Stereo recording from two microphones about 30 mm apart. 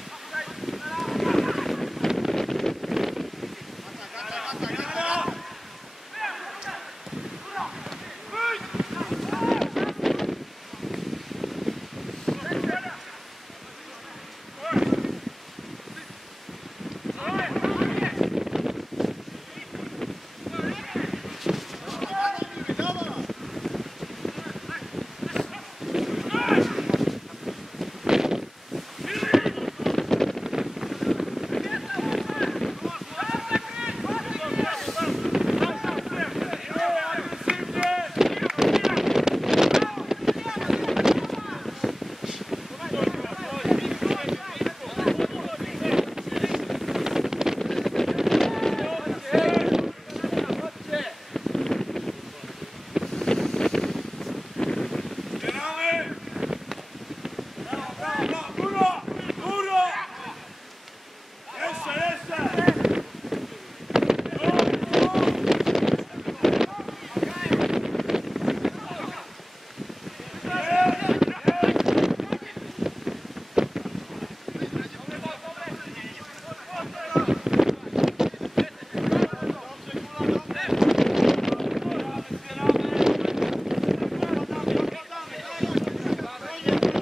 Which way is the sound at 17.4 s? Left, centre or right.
Centre.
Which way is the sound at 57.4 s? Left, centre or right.
Centre.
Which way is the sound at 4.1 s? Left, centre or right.
Centre.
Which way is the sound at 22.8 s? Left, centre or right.
Right.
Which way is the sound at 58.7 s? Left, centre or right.
Centre.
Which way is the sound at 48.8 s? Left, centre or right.
Centre.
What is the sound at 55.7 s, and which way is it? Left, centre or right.
Boat, centre.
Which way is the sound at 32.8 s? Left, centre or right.
Centre.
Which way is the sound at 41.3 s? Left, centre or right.
Centre.